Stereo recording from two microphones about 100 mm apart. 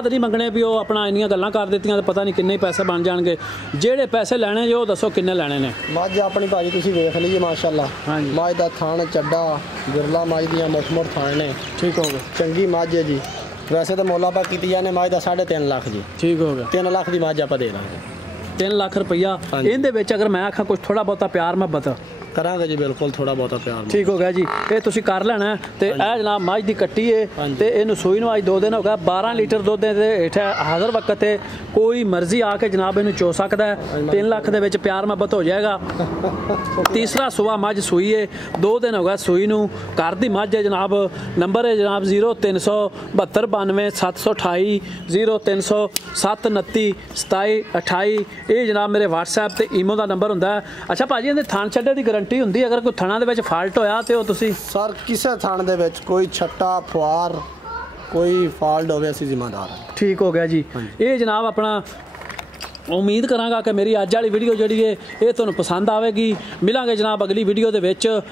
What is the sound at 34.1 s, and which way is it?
A man's voice, 5° right (ahead or behind).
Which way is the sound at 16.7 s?
45° left (ahead or behind).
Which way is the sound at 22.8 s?
45° left (ahead or behind).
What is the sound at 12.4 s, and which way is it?
Speech, 40° left (ahead or behind).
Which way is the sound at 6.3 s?
60° left (ahead or behind).